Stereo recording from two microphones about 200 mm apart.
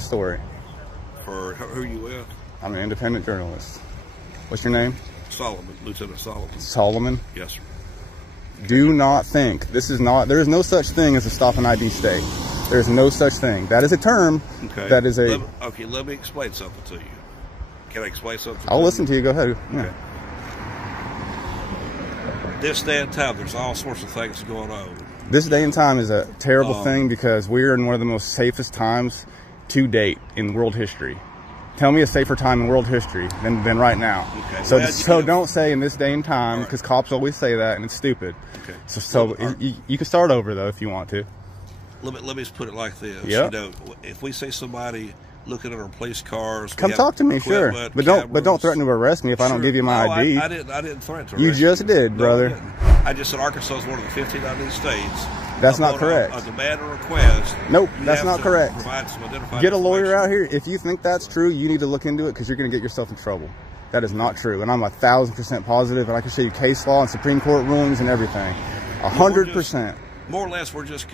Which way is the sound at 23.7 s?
Centre (ahead or behind).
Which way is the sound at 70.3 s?
Centre (ahead or behind).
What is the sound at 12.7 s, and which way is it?
Speech, 15° left (ahead or behind).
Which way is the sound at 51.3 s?
15° left (ahead or behind).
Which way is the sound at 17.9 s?
5° left (ahead or behind).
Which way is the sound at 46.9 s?
15° left (ahead or behind).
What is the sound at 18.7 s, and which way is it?
Speech, 15° left (ahead or behind).